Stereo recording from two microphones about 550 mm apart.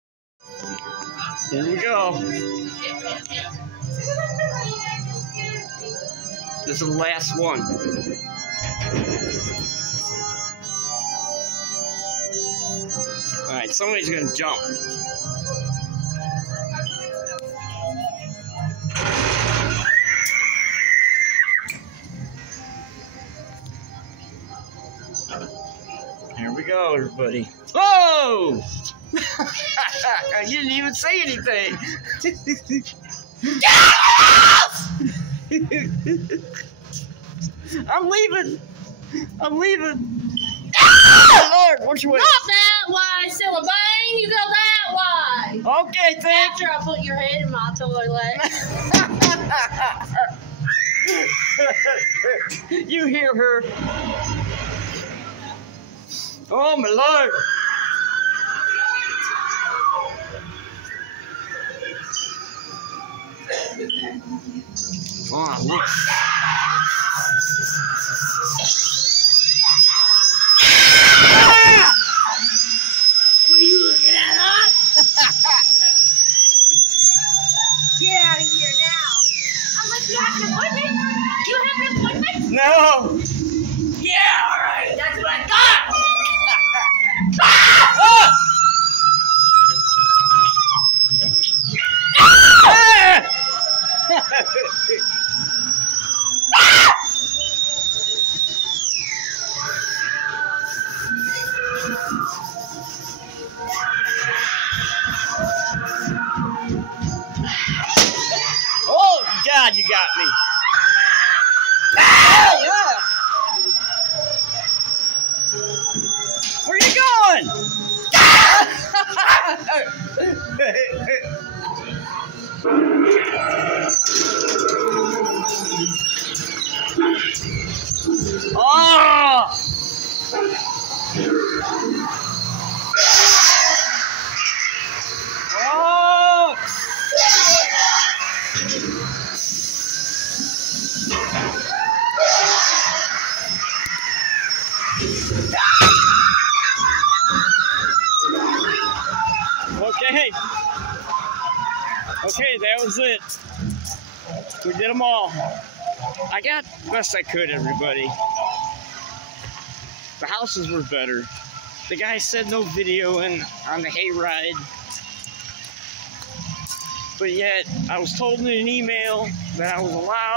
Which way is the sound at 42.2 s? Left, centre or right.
Centre.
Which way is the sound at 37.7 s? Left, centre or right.
Left.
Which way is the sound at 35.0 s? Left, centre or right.
Left.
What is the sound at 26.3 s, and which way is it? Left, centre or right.
Speech, left.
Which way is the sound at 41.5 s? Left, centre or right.
Left.